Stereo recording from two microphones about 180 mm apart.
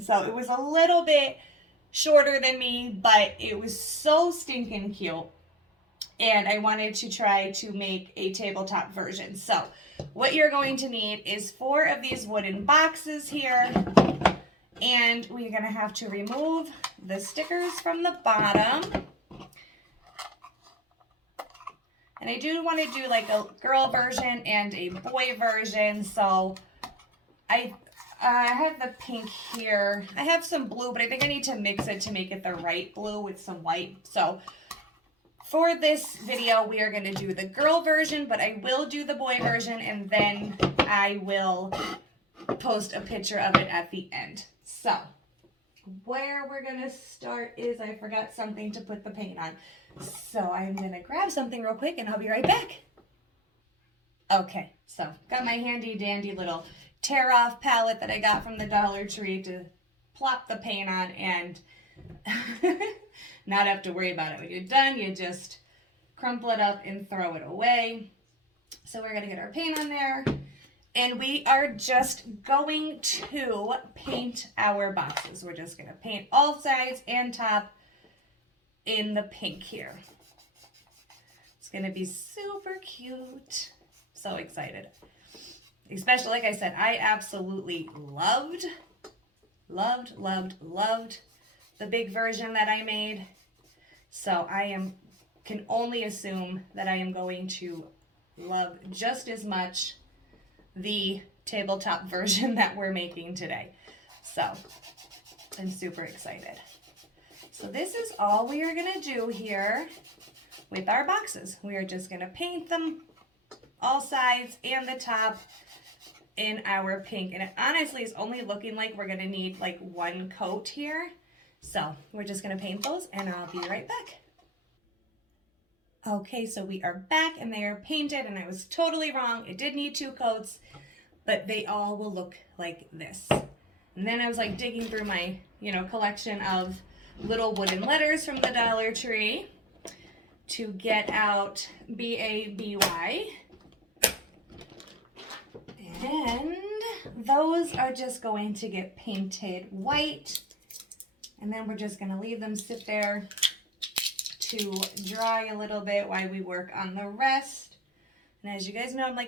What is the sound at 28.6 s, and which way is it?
Speech, 40° right (ahead or behind).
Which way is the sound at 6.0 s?
40° right (ahead or behind).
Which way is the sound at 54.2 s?
40° right (ahead or behind).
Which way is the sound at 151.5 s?
45° right (ahead or behind).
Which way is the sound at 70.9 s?
45° right (ahead or behind).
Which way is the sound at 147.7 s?
50° right (ahead or behind).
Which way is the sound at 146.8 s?
45° right (ahead or behind).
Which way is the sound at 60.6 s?
45° right (ahead or behind).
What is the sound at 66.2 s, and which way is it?
Speech, 45° right (ahead or behind).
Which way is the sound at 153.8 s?
25° right (ahead or behind).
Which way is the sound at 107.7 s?
40° right (ahead or behind).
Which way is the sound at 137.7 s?
45° right (ahead or behind).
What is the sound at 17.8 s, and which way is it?
A woman's voice, 45° right (ahead or behind).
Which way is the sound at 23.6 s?
45° right (ahead or behind).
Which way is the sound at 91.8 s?
45° right (ahead or behind).